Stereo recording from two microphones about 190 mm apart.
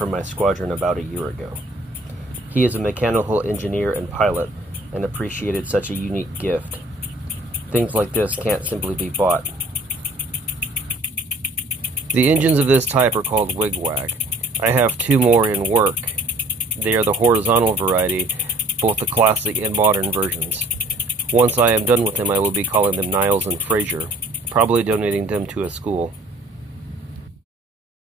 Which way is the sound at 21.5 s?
10° right (ahead or behind).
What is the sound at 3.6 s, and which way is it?
Speech, 5° left (ahead or behind).